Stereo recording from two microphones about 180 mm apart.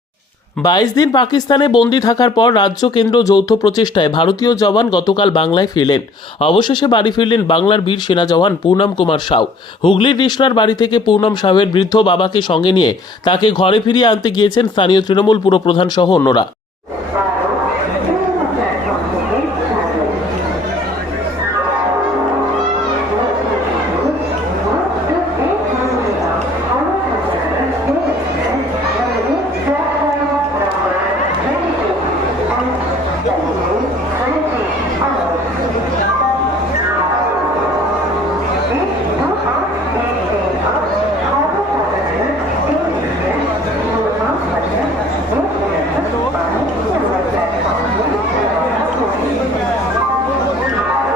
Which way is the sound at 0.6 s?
20° left (ahead or behind).